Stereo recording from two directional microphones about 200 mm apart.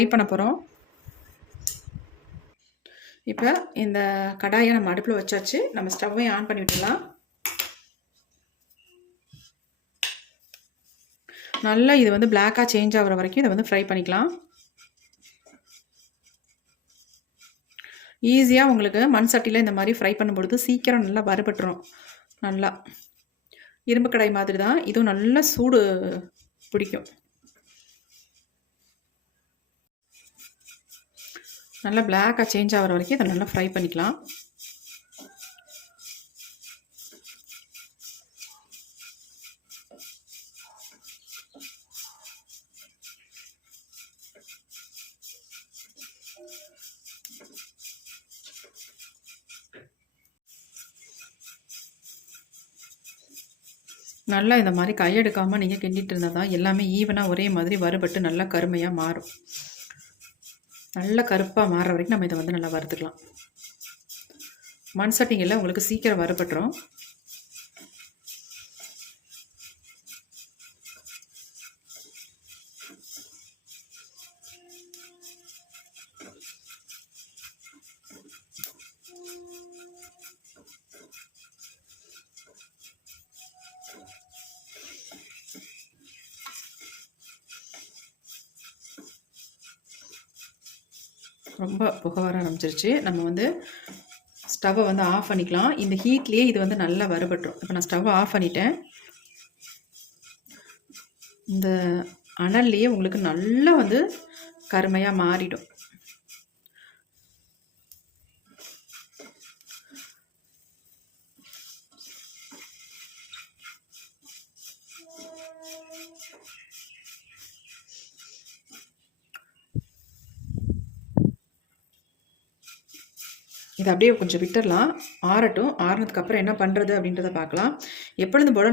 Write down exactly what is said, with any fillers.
பண்ண போகிறோம். இப்போ இந்த கடாயை நம்ம அடுப்பில் வச்சாச்சு. நம்ம ஸ்டவ்வை ஆன் பண்ணி விட்டுடலாம். நல்லா இது வந்து பிளாக்காக சேஞ்ச் ஆகிற வரைக்கும் இதை வந்து ஃப்ரை பண்ணிக்கலாம். ஈஸியாக உங்களுக்கு மண் சட்டியில் இந்த மாதிரி ஃப்ரை பண்ணும்பொழுது சீக்கிரம் நல்லா வறுபட்டுரும். நல்லா இரும்பு கடாய் மாதிரி தான் இதுவும் நல்லா சூடு பிடிக்கும். நல்லா பிளாக்காக சேஞ்ச் ஆகிற வரைக்கும் இதை நல்லா ஃப்ரை பண்ணிக்கலாம். நல்லா இந்த மாதிரி கையெடுக்காமல் நீங்கள் கிண்டிட்டு இருந்தால் தான் எல்லாமே ஈவனாக ஒரே மாதிரி வறுபட்டு நல்லா கருமையாக மாறும். நல்லா கருப்பாக மாறுற வரைக்கும் நம்ம இதை வந்து நல்லா வறுத்துக்கலாம். மண் சட்டிங்களில் உங்களுக்கு சீக்கிரம் வறுபட்டுரும். ரொம்ப புகை வர ஆரம்பிச்சிருச்சு. நம்ம வந்து ஸ்டவ்வை வந்து ஆஃப் பண்ணிக்கலாம். இந்த ஹீட்லேயே இது வந்து நல்லா வறுபட்டுரும். இப்போ நான் ஸ்டவ்வை ஆஃப் பண்ணிட்டேன். இந்த அனல்லையே உங்களுக்கு நல்லா வந்து கருமையாக மாறிடும். இதை அப்படியே கொஞ்சம் விட்டுடலாம், ஆறட்டும். ஆறுனதுக்கப்புறம் என்ன பண்ணுறது அப்படின்றத பார்க்கலாம். எப்பொழுதும் போல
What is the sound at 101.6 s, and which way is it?
Speech, 50° left (ahead or behind).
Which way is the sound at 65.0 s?
50° left (ahead or behind).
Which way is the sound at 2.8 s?
50° left (ahead or behind).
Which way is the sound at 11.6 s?
50° left (ahead or behind).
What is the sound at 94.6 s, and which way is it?
Speech, 45° left (ahead or behind).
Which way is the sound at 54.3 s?
50° left (ahead or behind).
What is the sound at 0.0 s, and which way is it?
Speech, 50° left (ahead or behind).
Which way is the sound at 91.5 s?
50° left (ahead or behind).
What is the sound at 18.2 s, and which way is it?
Speech, 50° left (ahead or behind).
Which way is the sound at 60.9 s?
50° left (ahead or behind).